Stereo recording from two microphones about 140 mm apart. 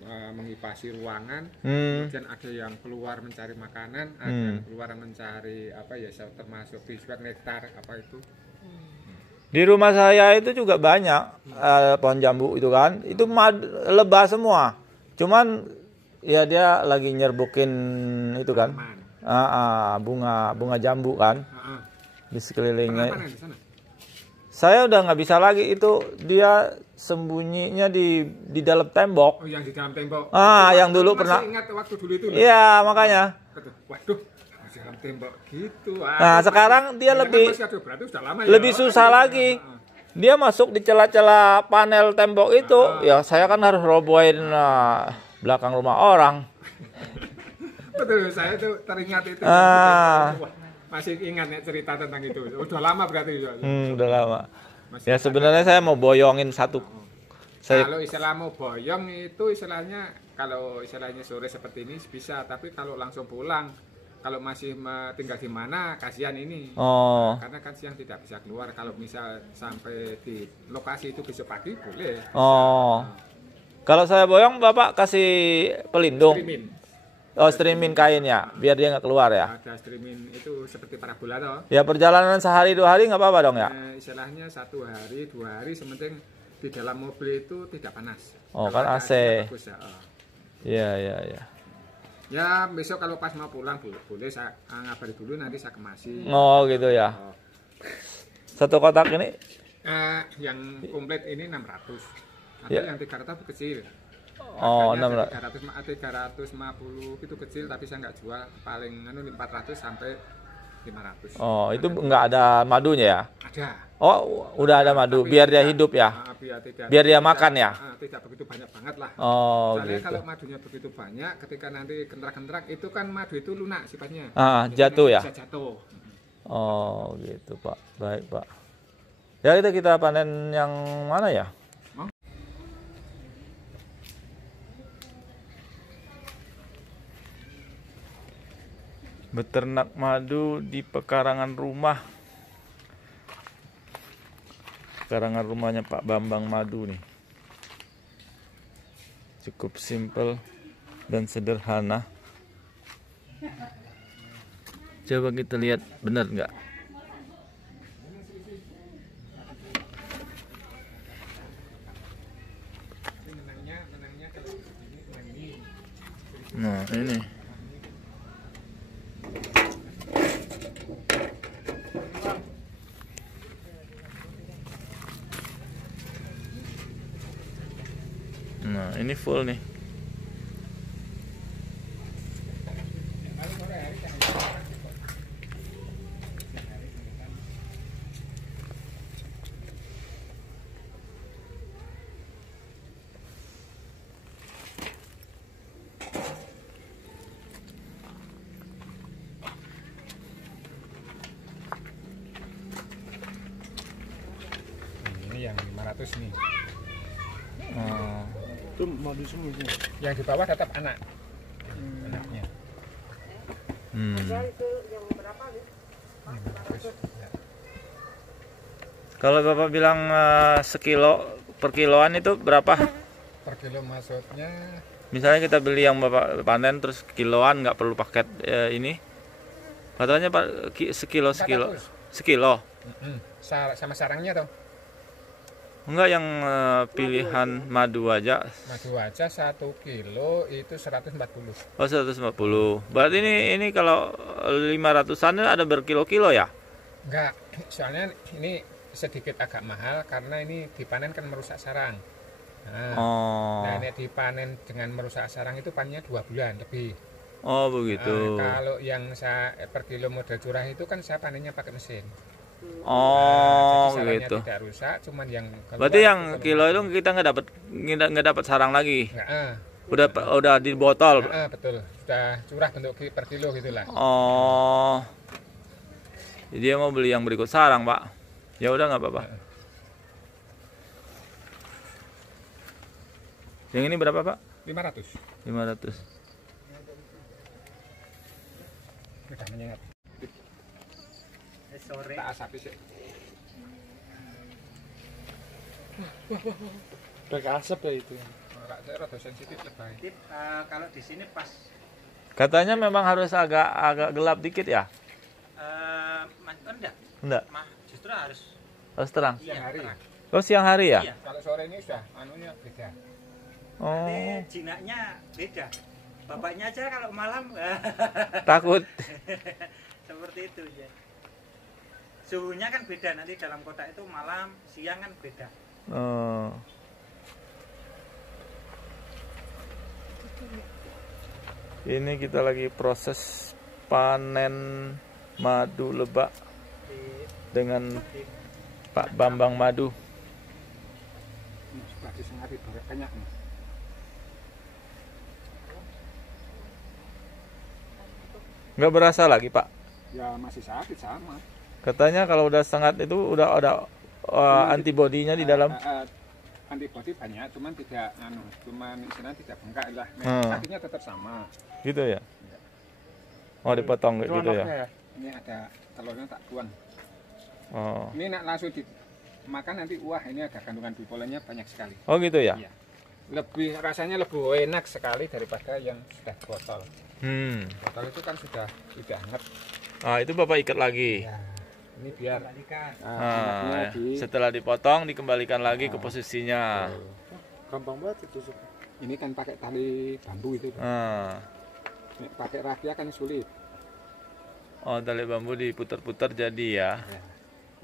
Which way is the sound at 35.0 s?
20° right (ahead or behind).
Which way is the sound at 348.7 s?
20° left (ahead or behind).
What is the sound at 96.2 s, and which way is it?
Speech, 5° right (ahead or behind).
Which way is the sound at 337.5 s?
20° left (ahead or behind).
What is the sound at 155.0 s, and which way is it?
A man's voice, 5° right (ahead or behind).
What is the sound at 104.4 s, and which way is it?
Speech, 10° right (ahead or behind).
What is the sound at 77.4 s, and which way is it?
Speech, 15° right (ahead or behind).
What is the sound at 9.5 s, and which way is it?
A man's voice, 10° right (ahead or behind).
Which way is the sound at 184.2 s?
40° right (ahead or behind).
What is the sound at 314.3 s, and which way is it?
Speech, 15° right (ahead or behind).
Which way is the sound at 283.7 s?
15° left (ahead or behind).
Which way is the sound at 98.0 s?
10° right (ahead or behind).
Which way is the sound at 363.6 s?
10° right (ahead or behind).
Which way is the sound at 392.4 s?
40° left (ahead or behind).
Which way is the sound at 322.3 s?
20° right (ahead or behind).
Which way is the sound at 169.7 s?
45° right (ahead or behind).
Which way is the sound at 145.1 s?
15° left (ahead or behind).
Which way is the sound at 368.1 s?
15° left (ahead or behind).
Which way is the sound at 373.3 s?
5° left (ahead or behind).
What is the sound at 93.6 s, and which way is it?
Speech, 20° right (ahead or behind).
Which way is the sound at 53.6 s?
5° right (ahead or behind).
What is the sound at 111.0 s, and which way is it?
Speech, 10° right (ahead or behind).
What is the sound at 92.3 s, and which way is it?
Speech, 25° right (ahead or behind).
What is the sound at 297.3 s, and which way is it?
Speech, 60° right (ahead or behind).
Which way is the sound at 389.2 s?
45° left (ahead or behind).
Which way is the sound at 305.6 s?
35° right (ahead or behind).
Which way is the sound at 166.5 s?
5° left (ahead or behind).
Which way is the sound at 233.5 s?
90° left.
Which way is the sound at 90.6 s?
5° right (ahead or behind).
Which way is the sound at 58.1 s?
20° right (ahead or behind).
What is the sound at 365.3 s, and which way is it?
Speech, 15° left (ahead or behind).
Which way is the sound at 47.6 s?
15° right (ahead or behind).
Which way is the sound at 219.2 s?
15° left (ahead or behind).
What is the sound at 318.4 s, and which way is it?
Speech, 15° left (ahead or behind).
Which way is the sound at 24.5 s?
20° right (ahead or behind).